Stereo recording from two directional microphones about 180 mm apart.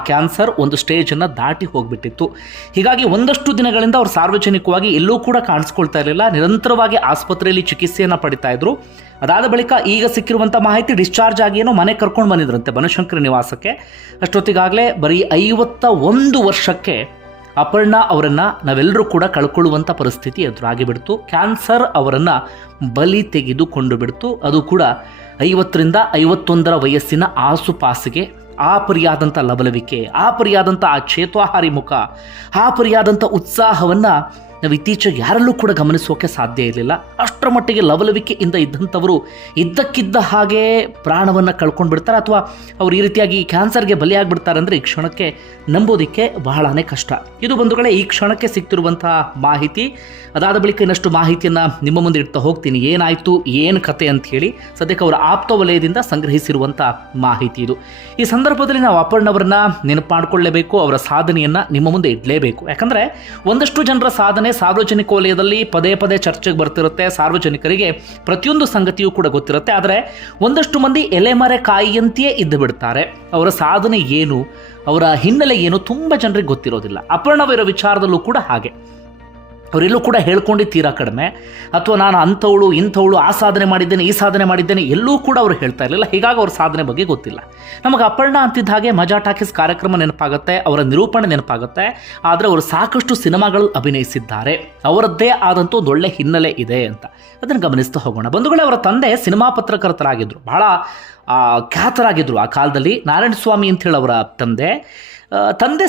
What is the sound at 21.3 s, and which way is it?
Speech, 20° right (ahead or behind).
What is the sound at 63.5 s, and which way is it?
Speech, 25° right (ahead or behind).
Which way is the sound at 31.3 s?
20° right (ahead or behind).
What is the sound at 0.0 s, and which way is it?
A man's voice, 20° right (ahead or behind).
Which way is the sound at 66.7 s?
20° right (ahead or behind).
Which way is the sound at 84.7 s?
20° right (ahead or behind).